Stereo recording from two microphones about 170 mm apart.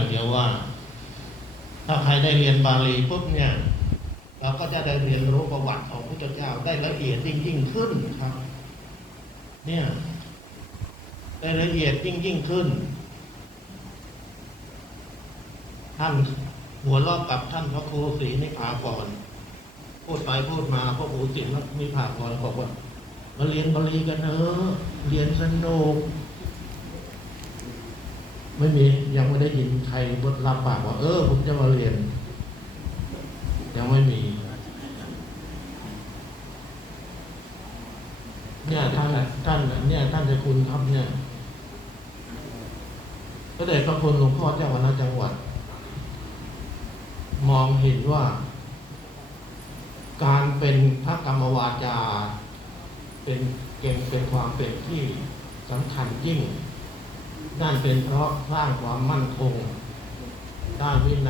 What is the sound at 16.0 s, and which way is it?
A man's voice, 40° left (ahead or behind).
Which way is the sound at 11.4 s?
50° left (ahead or behind).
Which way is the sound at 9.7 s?
50° left (ahead or behind).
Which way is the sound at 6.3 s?
45° left (ahead or behind).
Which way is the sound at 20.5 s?
40° left (ahead or behind).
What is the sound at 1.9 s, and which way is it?
A man's voice, 45° left (ahead or behind).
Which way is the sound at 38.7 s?
30° left (ahead or behind).